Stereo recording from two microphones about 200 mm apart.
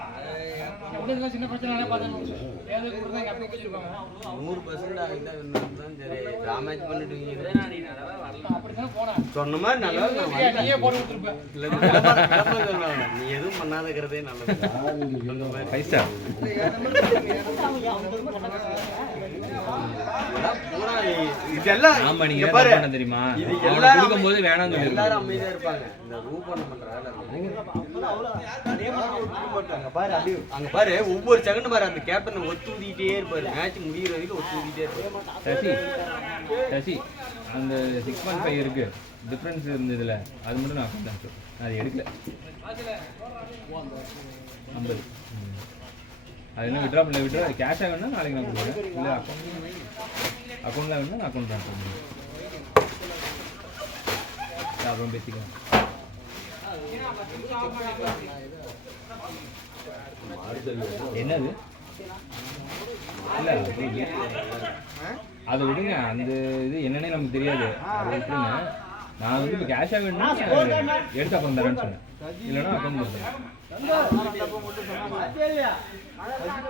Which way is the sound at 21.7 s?
5° left (ahead or behind).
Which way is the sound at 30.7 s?
Centre (ahead or behind).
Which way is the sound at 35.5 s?
55° left (ahead or behind).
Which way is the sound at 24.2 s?
55° left (ahead or behind).